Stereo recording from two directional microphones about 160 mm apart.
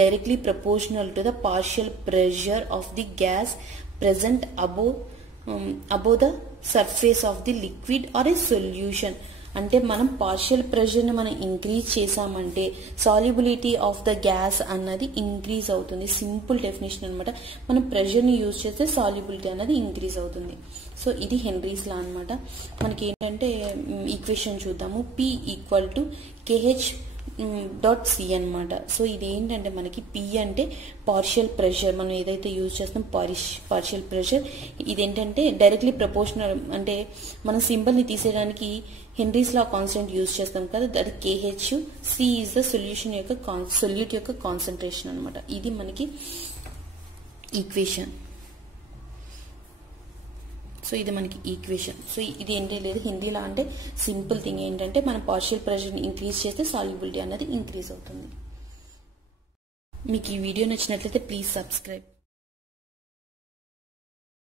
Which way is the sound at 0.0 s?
45° right (ahead or behind).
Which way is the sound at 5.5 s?
45° right (ahead or behind).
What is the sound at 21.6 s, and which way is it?
A woman's voice, 30° right (ahead or behind).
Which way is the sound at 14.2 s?
25° right (ahead or behind).